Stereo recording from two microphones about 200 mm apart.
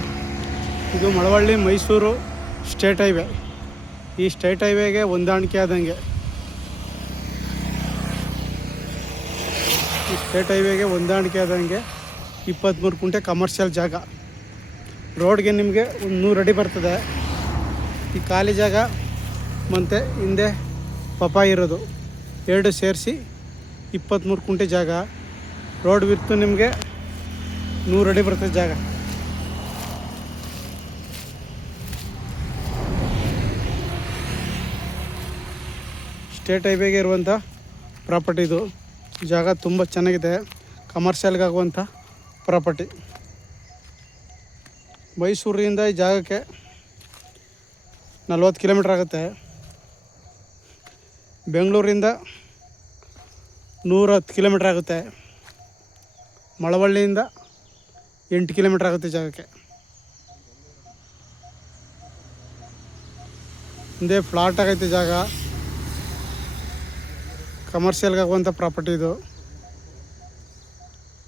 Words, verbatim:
ಇದು Malavalli Mysuru state highway. ಈ state ಹೈವೇಗೆ ಹೊಂದಾಣಿಕೆ ಆದಂಗೆ ಈ ಸ್ಟೇಟ್ ಹೈವೇಗೆ ಹೊಂದಾಣಿಕೆ ಆದಂಗೆ ಇಪ್ಪತ್ತ್ಮೂರು ಕುಂಟೆ ಕಮರ್ಷಿಯಲ್ ಜಾಗ. ರೋಡ್ಗೆ ನಿಮಗೆ ಒಂದು ನೂರು ಅಡಿ ಬರ್ತದೆ. ಈ ಖಾಲಿ ಜಾಗ ಮತ್ತು ಹಿಂದೆ ಪಪ್ಪಾಯಿ ಇರೋದು ಎರಡು ಸೇರಿಸಿ ಇಪ್ಪತ್ತ್ಮೂರು ಕುಂಟೆ ಜಾಗ. ರೋಡ್ ವಿಡ್ತು ನಿಮಗೆ ನೂರು ಅಡಿ ಬರ್ತದೆ ಜಾಗ. ಸ್ಟೇಟ್ ಹೈವೇಗೆ ಇರುವಂಥ ಪ್ರಾಪರ್ಟಿ ಇದು. ಜಾಗ ತುಂಬ ಚೆನ್ನಾಗಿದೆ, ಕಮರ್ಷಿಯಲ್ಗಾಗುವಂಥ ಪ್ರಾಪರ್ಟಿ. ಮೈಸೂರಿನಿಂದ ಈ ಜಾಗಕ್ಕೆ ನಲ್ವತ್ತು ಕಿಲೋಮೀಟ್ರ್ ಆಗುತ್ತೆ. ಬೆಂಗಳೂರಿಂದ ನೂರ ಹತ್ತು ಕಿಲೋಮೀಟ್ರ್ ಆಗುತ್ತೆ. ಮಳವಳ್ಳಿಯಿಂದ ಎಂಟು ಕಿಲೋಮೀಟ್ರ್ ಆಗುತ್ತೆ ಜಾಗಕ್ಕೆ. ಹಿಂದೆ ಫ್ಲಾಟ್ ಆಗೈತೆ ಜಾಗ, ಕಮರ್ಷಿಯಲ್ಗಾಗುವಂಥ ಪ್ರಾಪರ್ಟಿ ಇದು.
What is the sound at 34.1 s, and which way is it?
Vehicle, 55° right (ahead or behind).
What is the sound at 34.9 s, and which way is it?
Vehicle, 10° right (ahead or behind).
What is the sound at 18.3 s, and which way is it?
Speech, centre (ahead or behind).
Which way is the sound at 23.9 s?
Centre (ahead or behind).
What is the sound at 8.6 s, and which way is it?
Vehicle, 50° right (ahead or behind).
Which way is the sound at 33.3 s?
50° right (ahead or behind).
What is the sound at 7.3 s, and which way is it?
Vehicle, 55° left (ahead or behind).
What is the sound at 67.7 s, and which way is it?
Speech, centre (ahead or behind).